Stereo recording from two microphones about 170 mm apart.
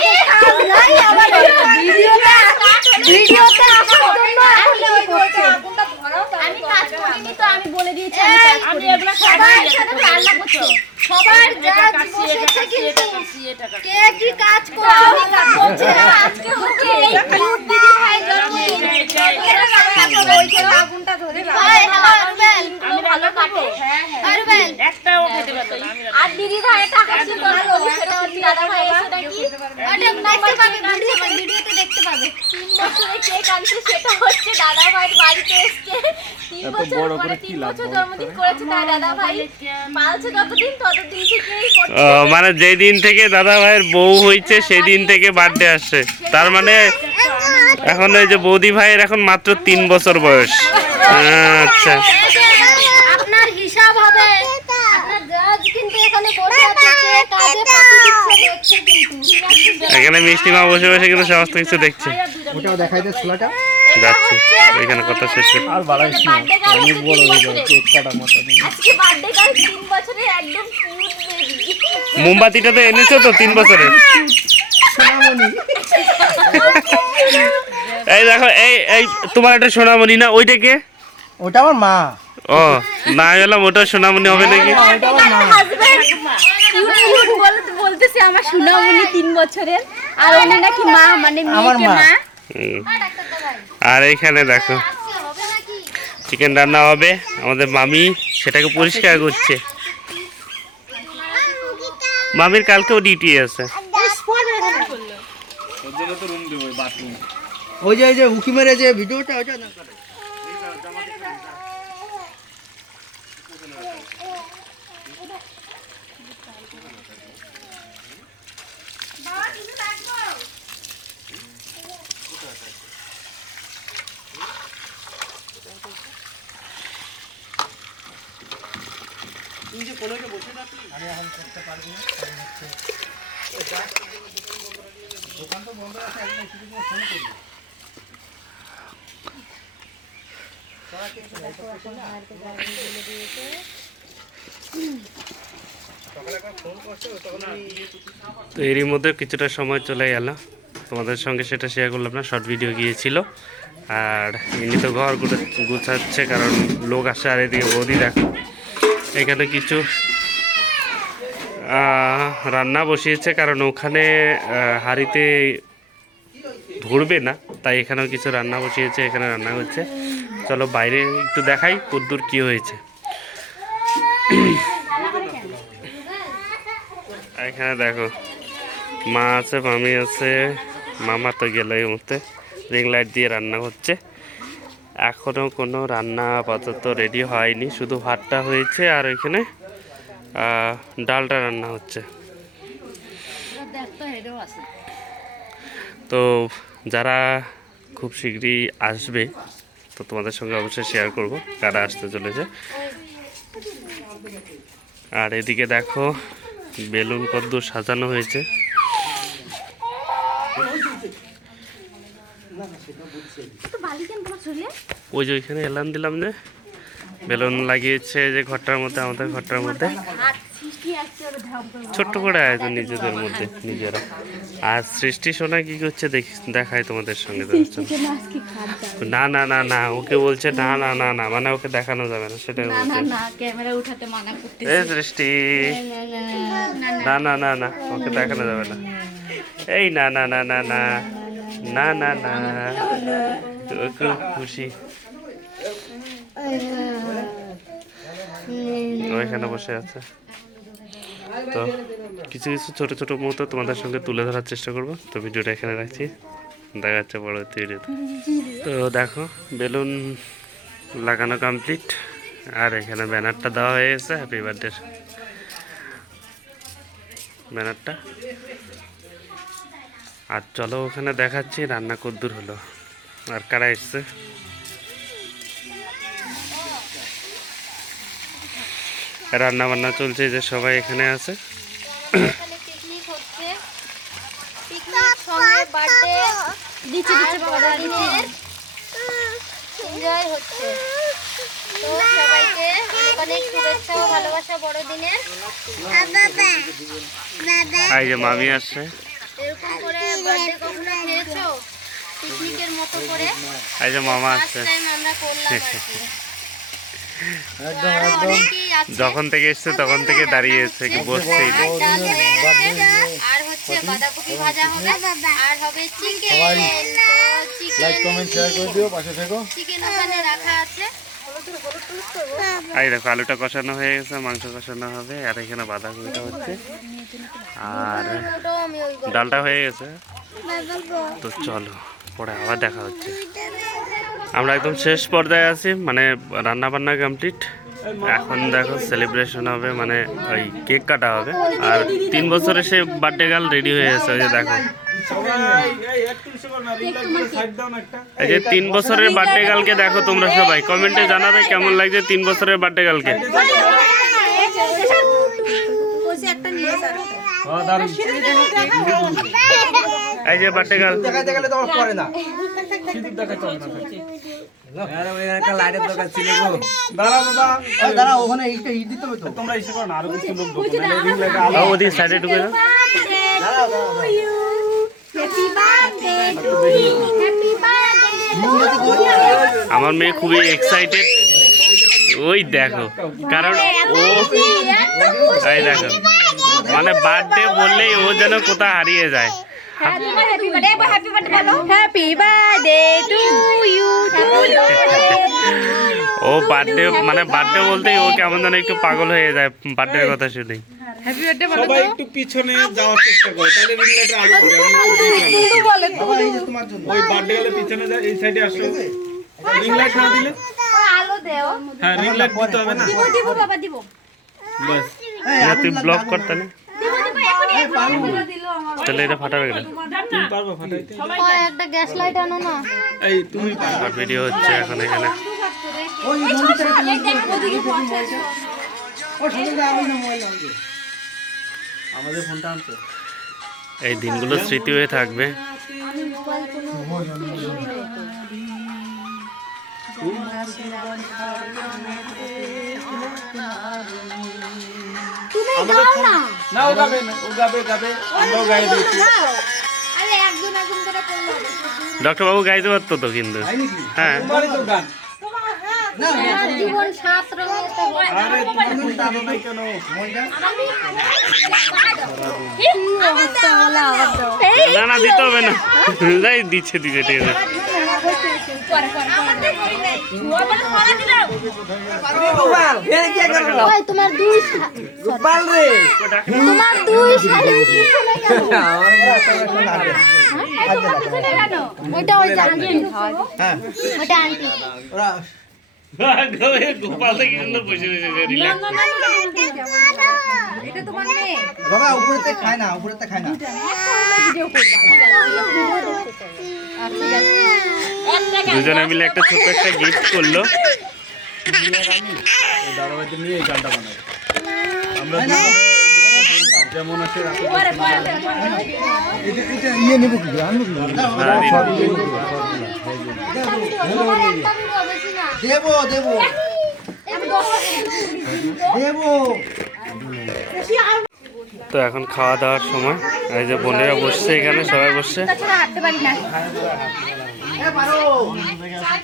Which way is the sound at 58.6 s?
55° left (ahead or behind).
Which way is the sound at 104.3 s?
10° right (ahead or behind).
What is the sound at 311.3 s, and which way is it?
Speech, 50° left (ahead or behind).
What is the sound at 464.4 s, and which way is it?
Speech, 90° left.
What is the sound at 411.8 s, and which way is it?
Speech, 90° left.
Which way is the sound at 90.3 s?
10° left (ahead or behind).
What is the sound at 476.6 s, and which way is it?
A child's voice, 20° left (ahead or behind).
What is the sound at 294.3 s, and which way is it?
Speech, 45° left (ahead or behind).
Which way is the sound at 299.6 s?
65° left (ahead or behind).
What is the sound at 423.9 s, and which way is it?
Speech, 5° left (ahead or behind).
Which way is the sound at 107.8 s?
85° left.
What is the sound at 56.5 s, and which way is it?
A child's voice, 10° left (ahead or behind).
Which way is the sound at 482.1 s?
45° left (ahead or behind).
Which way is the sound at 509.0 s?
60° left (ahead or behind).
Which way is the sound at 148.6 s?
Centre (ahead or behind).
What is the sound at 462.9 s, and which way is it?
A child's voice, 70° right (ahead or behind).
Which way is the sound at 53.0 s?
90° left.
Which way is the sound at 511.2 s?
Centre (ahead or behind).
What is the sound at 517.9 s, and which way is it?
Speech, 85° left.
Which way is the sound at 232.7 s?
20° right (ahead or behind).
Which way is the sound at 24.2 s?
90° left.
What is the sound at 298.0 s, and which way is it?
Speech, centre (ahead or behind).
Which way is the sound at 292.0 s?
90° left.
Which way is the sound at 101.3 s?
80° left.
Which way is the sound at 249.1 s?
5° right (ahead or behind).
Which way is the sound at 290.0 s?
45° left (ahead or behind).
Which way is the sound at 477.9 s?
45° left (ahead or behind).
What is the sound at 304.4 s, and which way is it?
Frying, 60° left (ahead or behind).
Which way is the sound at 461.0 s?
40° left (ahead or behind).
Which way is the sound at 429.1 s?
70° left (ahead or behind).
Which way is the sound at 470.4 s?
40° left (ahead or behind).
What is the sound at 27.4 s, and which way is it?
A woman's voice, 25° left (ahead or behind).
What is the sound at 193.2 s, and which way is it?
Snake, centre (ahead or behind).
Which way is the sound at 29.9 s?
90° left.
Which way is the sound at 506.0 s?
45° left (ahead or behind).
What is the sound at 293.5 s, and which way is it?
A child's voice, 90° left.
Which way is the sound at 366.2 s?
40° right (ahead or behind).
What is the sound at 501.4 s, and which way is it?
Speech, 30° left (ahead or behind).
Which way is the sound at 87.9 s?
60° left (ahead or behind).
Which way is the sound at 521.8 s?
10° left (ahead or behind).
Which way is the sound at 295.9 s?
90° left.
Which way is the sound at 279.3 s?
5° left (ahead or behind).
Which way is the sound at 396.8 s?
5° left (ahead or behind).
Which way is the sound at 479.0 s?
40° left (ahead or behind).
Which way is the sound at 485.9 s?
70° left (ahead or behind).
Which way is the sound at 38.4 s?
25° left (ahead or behind).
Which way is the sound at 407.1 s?
80° left.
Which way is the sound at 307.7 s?
65° left (ahead or behind).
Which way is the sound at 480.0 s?
40° left (ahead or behind).